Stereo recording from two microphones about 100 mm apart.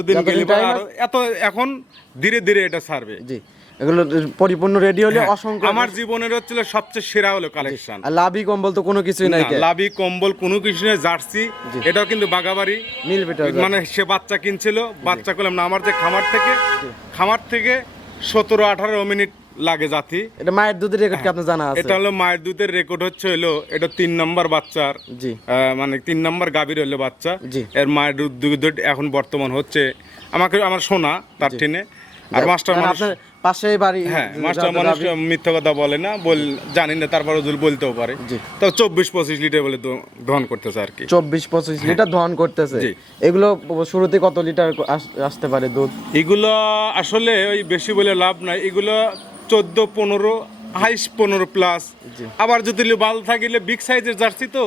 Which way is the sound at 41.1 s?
Centre (ahead or behind).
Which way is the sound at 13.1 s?
5° left (ahead or behind).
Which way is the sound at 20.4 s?
5° left (ahead or behind).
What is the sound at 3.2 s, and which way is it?
A man's voice, centre (ahead or behind).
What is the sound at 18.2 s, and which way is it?
Speech, 5° left (ahead or behind).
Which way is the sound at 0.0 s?
20° left (ahead or behind).